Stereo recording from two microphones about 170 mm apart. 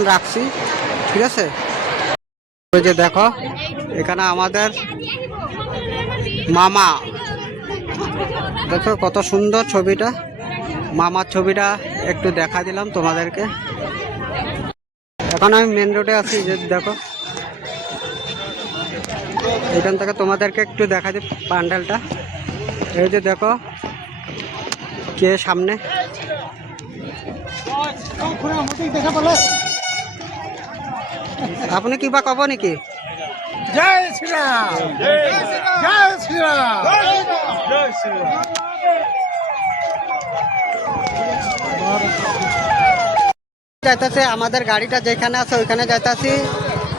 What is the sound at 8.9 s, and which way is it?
Speech, 5° right (ahead or behind).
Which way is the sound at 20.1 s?
5° right (ahead or behind).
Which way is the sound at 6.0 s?
5° right (ahead or behind).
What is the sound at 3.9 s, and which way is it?
Speech, 10° right (ahead or behind).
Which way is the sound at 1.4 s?
15° right (ahead or behind).